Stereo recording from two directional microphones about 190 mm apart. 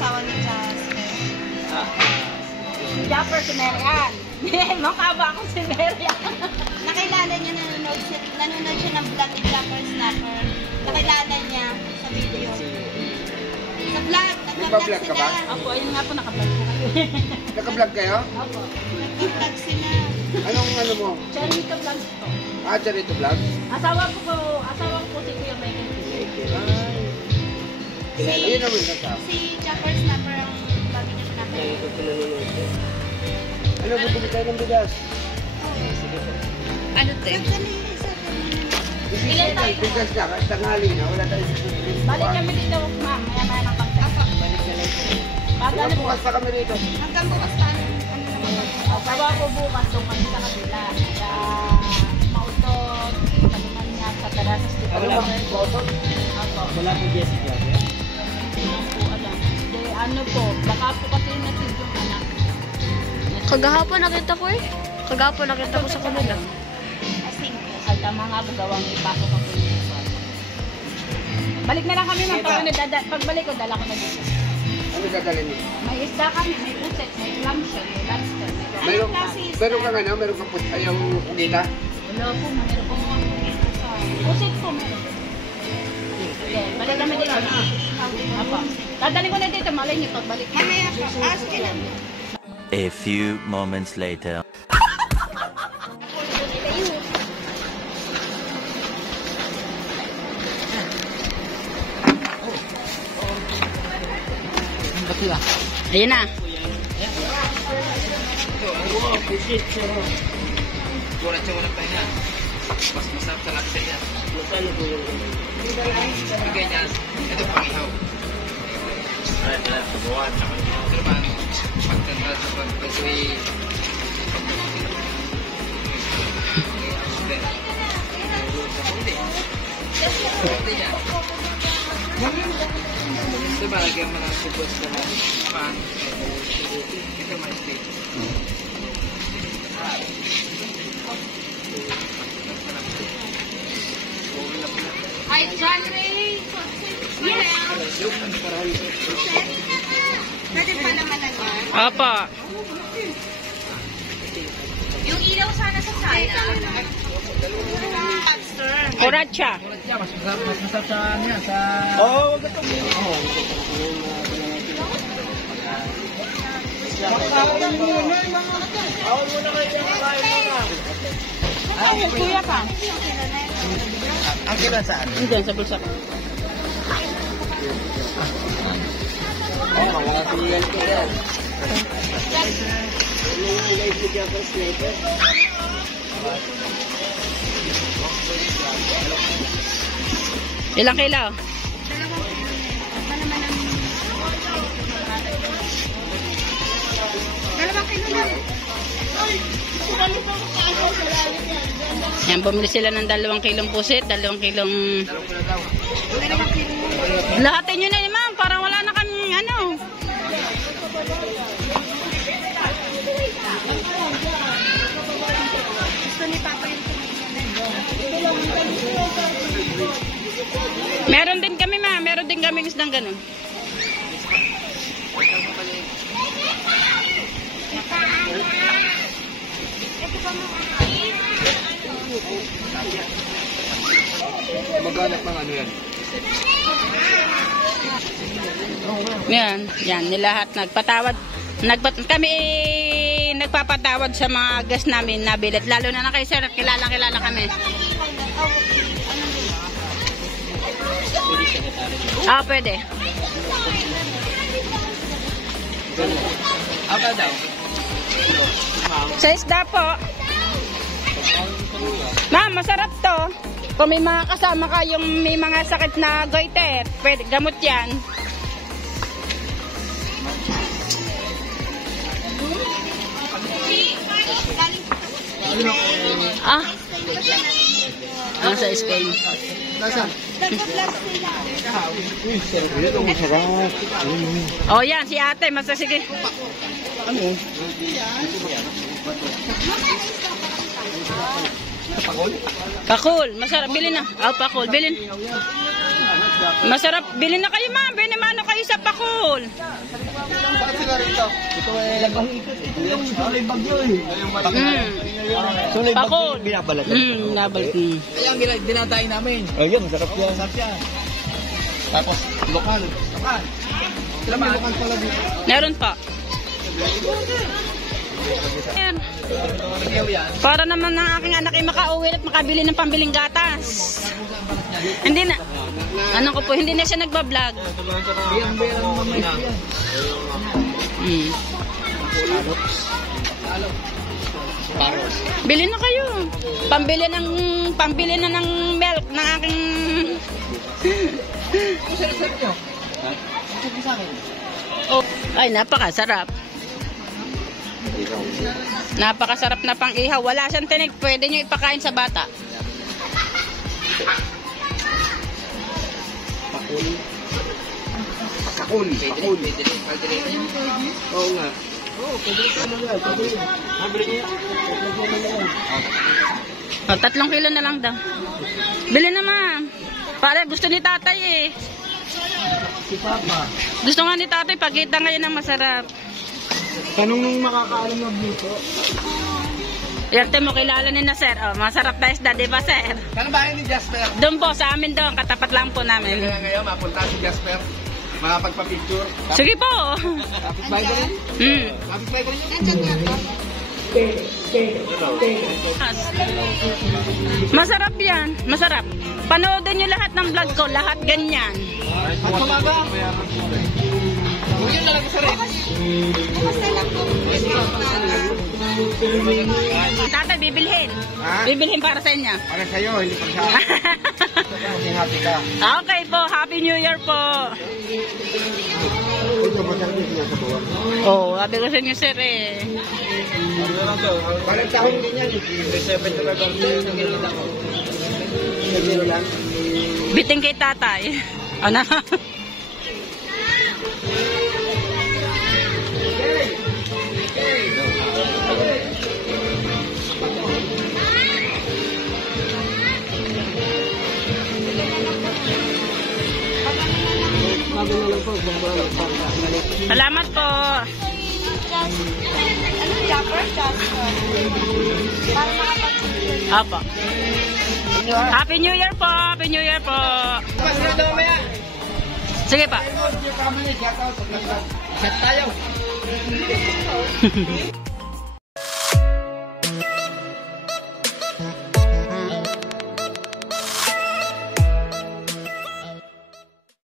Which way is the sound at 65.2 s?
10° left (ahead or behind).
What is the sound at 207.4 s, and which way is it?
Music, centre (ahead or behind).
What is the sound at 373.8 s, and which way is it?
Speech, centre (ahead or behind).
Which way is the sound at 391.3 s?
10° right (ahead or behind).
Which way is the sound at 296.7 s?
Centre (ahead or behind).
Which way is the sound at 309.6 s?
35° right (ahead or behind).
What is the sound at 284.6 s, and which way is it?
Speech, centre (ahead or behind).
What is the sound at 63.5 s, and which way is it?
A woman's voice, 30° left (ahead or behind).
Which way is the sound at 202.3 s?
5° right (ahead or behind).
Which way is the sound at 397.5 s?
10° right (ahead or behind).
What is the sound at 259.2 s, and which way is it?
Speech, 15° right (ahead or behind).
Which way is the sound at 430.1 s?
Centre (ahead or behind).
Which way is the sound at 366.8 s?
15° right (ahead or behind).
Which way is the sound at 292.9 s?
Centre (ahead or behind).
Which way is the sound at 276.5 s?
5° right (ahead or behind).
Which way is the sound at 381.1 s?
10° right (ahead or behind).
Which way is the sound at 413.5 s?
10° right (ahead or behind).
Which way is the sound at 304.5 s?
Centre (ahead or behind).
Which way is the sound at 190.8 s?
Centre (ahead or behind).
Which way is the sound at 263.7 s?
20° right (ahead or behind).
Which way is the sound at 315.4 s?
Centre (ahead or behind).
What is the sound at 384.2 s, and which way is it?
Speech, centre (ahead or behind).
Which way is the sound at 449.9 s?
10° right (ahead or behind).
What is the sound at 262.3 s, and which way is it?
Music, 5° right (ahead or behind).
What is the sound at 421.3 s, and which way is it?
Speech, 10° right (ahead or behind).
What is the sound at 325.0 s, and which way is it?
Speech, centre (ahead or behind).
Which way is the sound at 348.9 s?
5° right (ahead or behind).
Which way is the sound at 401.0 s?
Centre (ahead or behind).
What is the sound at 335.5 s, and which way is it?
Speech, 5° right (ahead or behind).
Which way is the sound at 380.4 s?
25° right (ahead or behind).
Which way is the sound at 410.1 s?
10° right (ahead or behind).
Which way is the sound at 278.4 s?
Centre (ahead or behind).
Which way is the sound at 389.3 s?
10° right (ahead or behind).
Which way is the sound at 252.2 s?
Centre (ahead or behind).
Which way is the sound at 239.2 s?
Centre (ahead or behind).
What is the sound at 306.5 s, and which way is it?
A man's voice, 30° right (ahead or behind).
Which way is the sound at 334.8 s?
45° right (ahead or behind).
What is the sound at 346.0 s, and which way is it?
Speech, 5° right (ahead or behind).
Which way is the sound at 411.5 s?
30° right (ahead or behind).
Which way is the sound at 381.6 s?
5° right (ahead or behind).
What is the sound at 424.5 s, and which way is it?
Speech, 35° right (ahead or behind).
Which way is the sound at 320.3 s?
10° right (ahead or behind).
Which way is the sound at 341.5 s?
Centre (ahead or behind).